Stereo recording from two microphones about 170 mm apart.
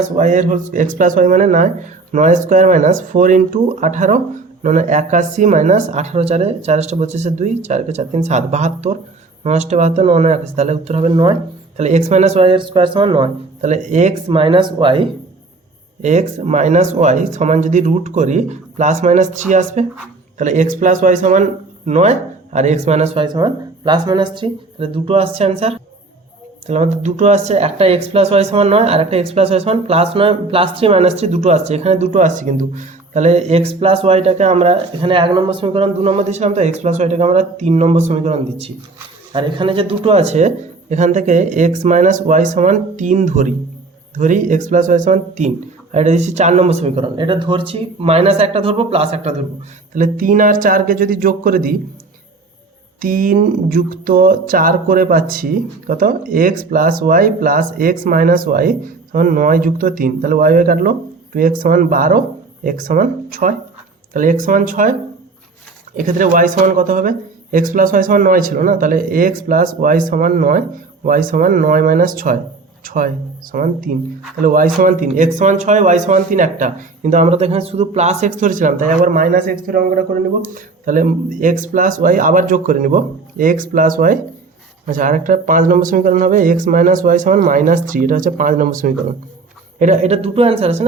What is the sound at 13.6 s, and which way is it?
Speech, 45° right (ahead or behind).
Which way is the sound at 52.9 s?
55° right (ahead or behind).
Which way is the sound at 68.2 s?
55° right (ahead or behind).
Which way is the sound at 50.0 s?
50° right (ahead or behind).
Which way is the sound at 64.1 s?
50° right (ahead or behind).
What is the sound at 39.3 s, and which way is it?
Speech, 30° right (ahead or behind).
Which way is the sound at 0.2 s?
45° right (ahead or behind).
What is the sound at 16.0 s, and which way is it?
Speech, 40° right (ahead or behind).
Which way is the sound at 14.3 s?
30° right (ahead or behind).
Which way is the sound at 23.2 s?
25° right (ahead or behind).